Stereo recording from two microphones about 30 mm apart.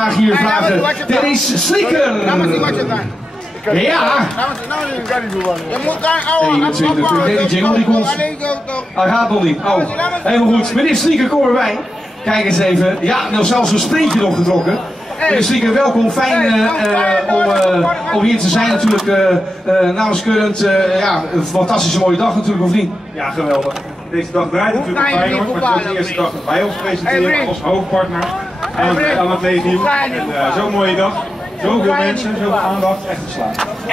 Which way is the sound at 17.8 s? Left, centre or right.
Left.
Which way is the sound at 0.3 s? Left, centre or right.
Left.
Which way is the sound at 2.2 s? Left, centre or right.
Left.